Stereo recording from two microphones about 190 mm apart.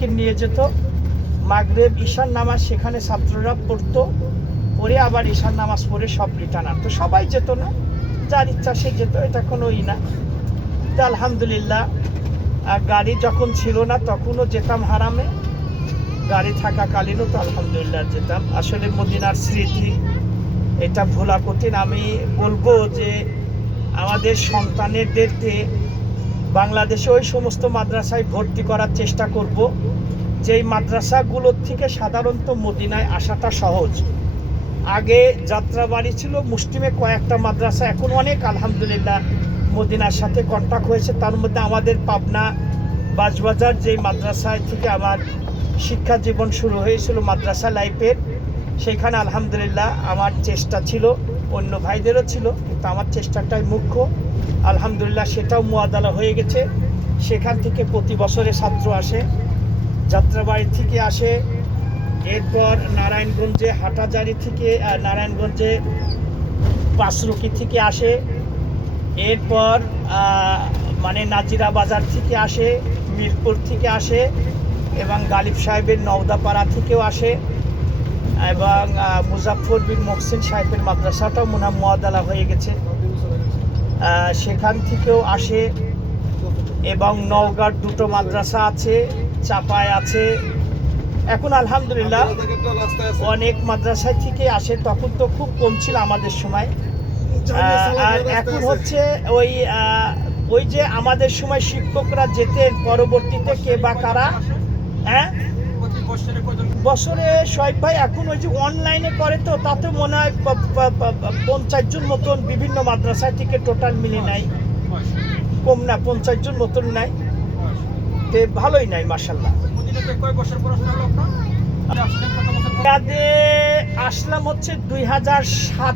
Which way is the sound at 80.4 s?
20° right (ahead or behind).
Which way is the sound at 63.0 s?
60° right (ahead or behind).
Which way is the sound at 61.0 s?
25° right (ahead or behind).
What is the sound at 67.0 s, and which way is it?
Speech, 30° right (ahead or behind).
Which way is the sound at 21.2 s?
15° right (ahead or behind).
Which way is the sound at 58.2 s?
10° right (ahead or behind).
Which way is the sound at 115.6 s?
20° right (ahead or behind).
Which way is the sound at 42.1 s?
15° right (ahead or behind).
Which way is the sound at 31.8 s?
20° right (ahead or behind).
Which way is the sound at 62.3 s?
55° right (ahead or behind).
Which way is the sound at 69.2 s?
25° right (ahead or behind).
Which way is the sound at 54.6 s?
15° right (ahead or behind).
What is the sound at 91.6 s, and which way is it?
Speech, 20° right (ahead or behind).